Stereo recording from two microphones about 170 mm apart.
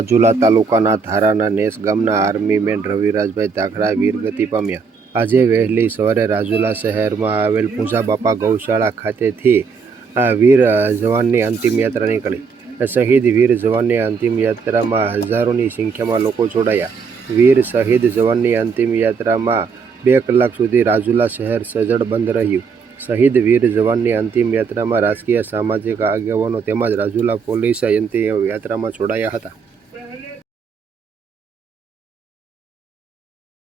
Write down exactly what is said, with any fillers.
રાજુલા તાલુકાના ધારાના નેસ ગામના આર્મીમેન રવિરાજભાઈ ધાખડા વીરગતિ પામ્યા. આજે વહેલી સવારે રાજુલા શહેરમાં આવેલ પૂંજા બાપા ગૌશાળા ખાતેથી આ વીર જવાનની અંતિમ યાત્રા નીકળી. શહીદ વીર જવાનની અંતિમ યાત્રામાં હજારોની સંખ્યામાં લોકો જોડાયા. વીર શહીદ જવાનની અંતિમ યાત્રામાં બે કલાક સુધી રાજુલા શહેર સજ્જડ બંધ રહ્યું. શહીદ વીર જવાનની અંતિમ યાત્રામાં રાજકીય સામાજિક આગેવાનો તેમજ રાજુલા પોલીસ અંતિમ યાત્રામાં જોડાયા હતા.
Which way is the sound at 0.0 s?
15° right (ahead or behind).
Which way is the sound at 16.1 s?
30° right (ahead or behind).